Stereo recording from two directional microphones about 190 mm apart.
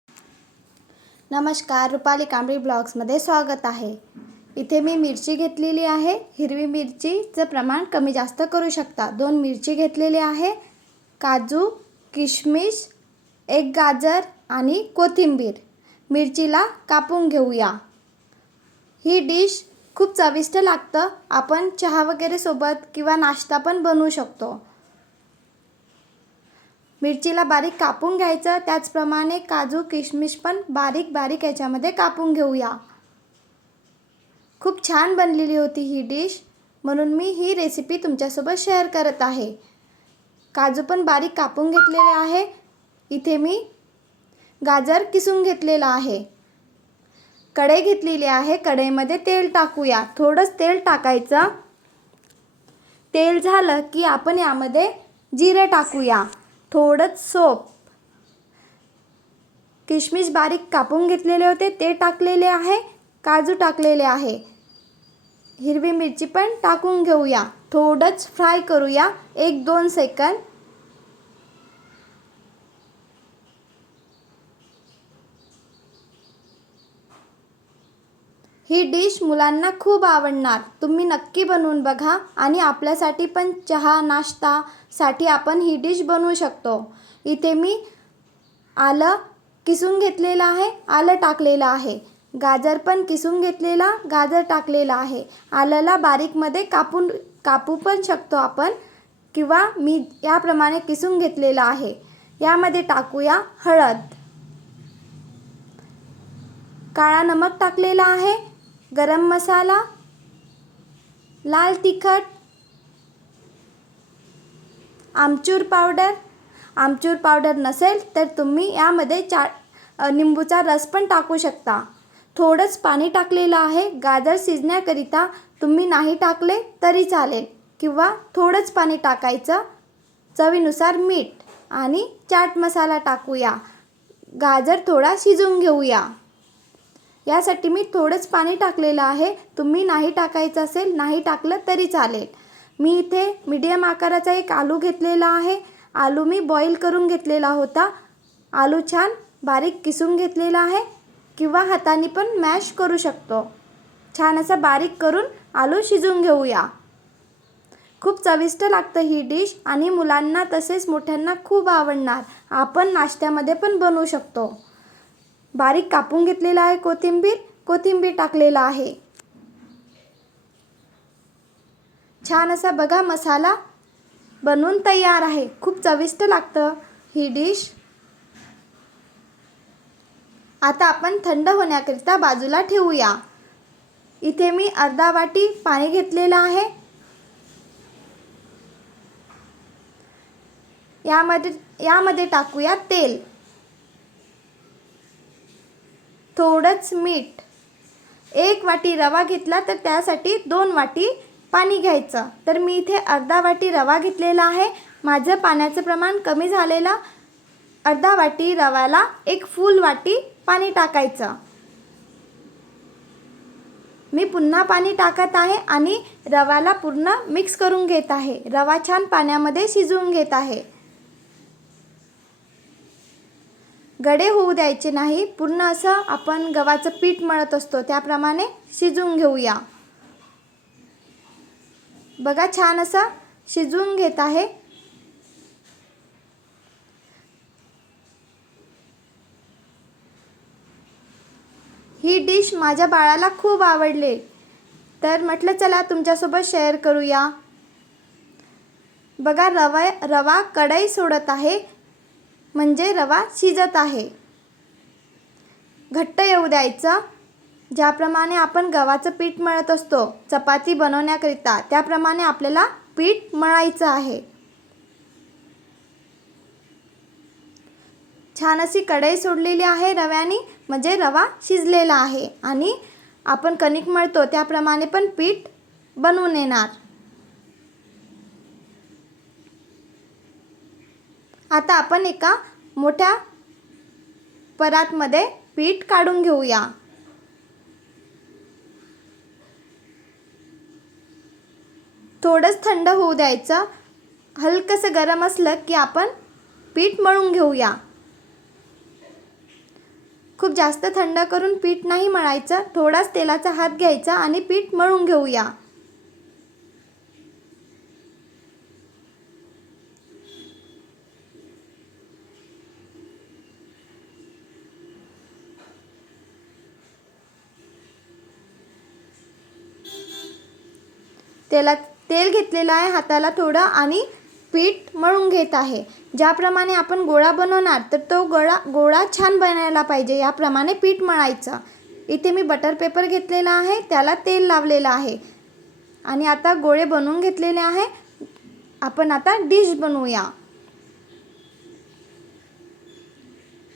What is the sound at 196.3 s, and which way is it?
A woman's voice, 10° right (ahead or behind).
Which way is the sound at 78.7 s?
20° right (ahead or behind).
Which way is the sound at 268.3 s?
15° right (ahead or behind).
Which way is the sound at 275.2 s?
15° right (ahead or behind).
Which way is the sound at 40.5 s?
15° right (ahead or behind).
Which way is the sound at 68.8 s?
15° right (ahead or behind).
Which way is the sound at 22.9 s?
15° right (ahead or behind).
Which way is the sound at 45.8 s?
15° right (ahead or behind).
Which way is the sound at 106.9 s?
15° right (ahead or behind).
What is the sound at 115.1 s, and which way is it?
A woman's voice, 20° right (ahead or behind).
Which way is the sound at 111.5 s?
20° right (ahead or behind).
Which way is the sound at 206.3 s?
10° right (ahead or behind).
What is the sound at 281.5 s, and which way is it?
A child's voice, 15° right (ahead or behind).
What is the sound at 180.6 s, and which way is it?
A woman's voice, 15° right (ahead or behind).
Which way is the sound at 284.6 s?
15° right (ahead or behind).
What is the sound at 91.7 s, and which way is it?
A child's voice, 20° right (ahead or behind).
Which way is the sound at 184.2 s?
10° right (ahead or behind).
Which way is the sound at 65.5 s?
15° right (ahead or behind).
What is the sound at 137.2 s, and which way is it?
A woman's voice, 20° right (ahead or behind).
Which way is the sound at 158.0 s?
15° right (ahead or behind).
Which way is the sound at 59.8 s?
10° right (ahead or behind).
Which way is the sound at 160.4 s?
15° right (ahead or behind).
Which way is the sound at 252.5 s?
15° right (ahead or behind).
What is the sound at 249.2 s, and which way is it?
A woman's voice, 15° right (ahead or behind).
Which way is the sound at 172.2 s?
15° right (ahead or behind).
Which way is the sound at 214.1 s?
10° right (ahead or behind).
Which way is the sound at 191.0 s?
10° right (ahead or behind).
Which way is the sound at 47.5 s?
15° right (ahead or behind).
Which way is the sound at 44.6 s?
15° right (ahead or behind).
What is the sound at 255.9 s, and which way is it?
A woman's voice, 15° right (ahead or behind).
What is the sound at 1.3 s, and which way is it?
A child's voice, 20° right (ahead or behind).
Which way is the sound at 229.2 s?
15° right (ahead or behind).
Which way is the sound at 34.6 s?
15° right (ahead or behind).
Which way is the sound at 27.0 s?
15° right (ahead or behind).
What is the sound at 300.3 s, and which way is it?
A woman's voice, 10° right (ahead or behind).